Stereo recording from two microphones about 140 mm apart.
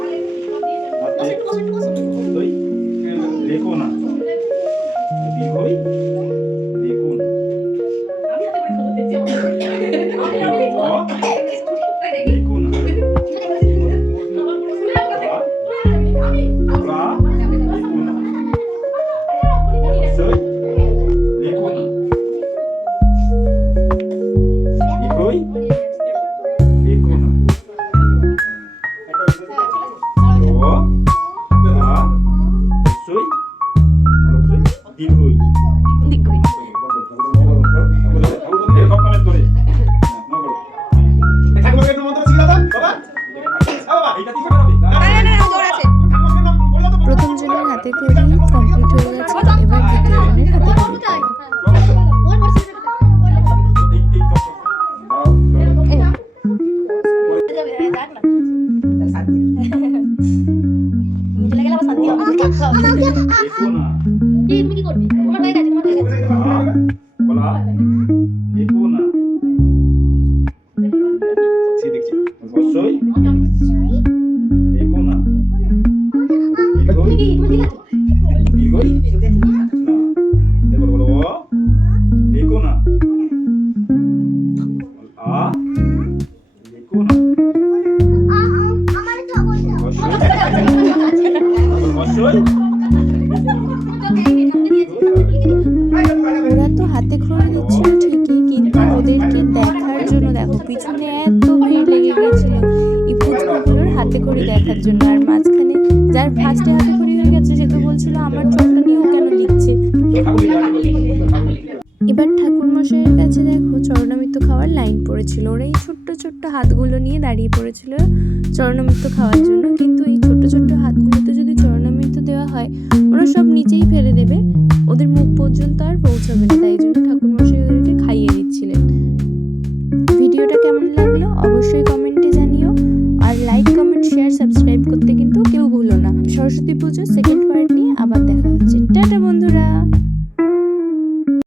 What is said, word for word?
দেখো না দীর্ঘই দেখুন দেখুন প্রথম জনের হাতে করে কমপ্লিট হয়ে গেছে, এবার দ্বিতীয় জনের হাতে করে ওরা তো হাতে খড়ি দিচ্ছিল ঠিকই, কিন্তু ওদেরকে দেখার জন্য দেখো পিছনে এত ভিড় লেগে গেছিল এই পুচকুগুলোর হাতে খড়ি দেখার জন্য। আর মাঝখানে যার ফার্স্টে হাতে খড়ি হয়ে গেছে সে তো বলছিল আমার চোখটা নিয়েও কেন লিখছে। এবার ঠাকুরমশাইয়ের কাছে দেখো চরণামৃত খাওয়ার লাইন পড়েছিল, ওরা এই ছোট্ট ছোট্ট হাতগুলো নিয়ে দাঁড়িয়ে পড়েছিল চরণামৃত খাওয়ার জন্য। কিন্তু এই ছোট্ট ছোট্ট হাতগুলোতে যদি চরণামৃত দেওয়া হয় ওরা সব নিচেই ফেলে দেবে, ওদের মুখ পর্যন্ত আর পৌঁছাবে না, তাই জন্য ঠাকুরমশাই ওদেরকে খাইয়ে দিচ্ছিলেন। ভিডিওটা কেমন লাগলো অবশ্যই কমেন্টে জানিও, আর লাইক কমেন্ট শেয়ার সাবস্ক্রাইব করতে কিন্তু কেউ ভুলো না। সরস্বতী পুজোর সেকেন্ড পার্ট নিয়ে আবার দেখা হচ্ছে, টাটা বন্ধুরা।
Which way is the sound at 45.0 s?
10° right (ahead or behind).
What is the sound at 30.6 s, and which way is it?
Music, centre (ahead or behind).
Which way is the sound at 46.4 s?
45° right (ahead or behind).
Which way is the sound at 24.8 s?
Centre (ahead or behind).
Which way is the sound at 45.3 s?
20° right (ahead or behind).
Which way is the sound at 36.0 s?
25° right (ahead or behind).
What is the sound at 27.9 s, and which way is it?
Music, centre (ahead or behind).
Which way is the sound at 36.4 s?
Centre (ahead or behind).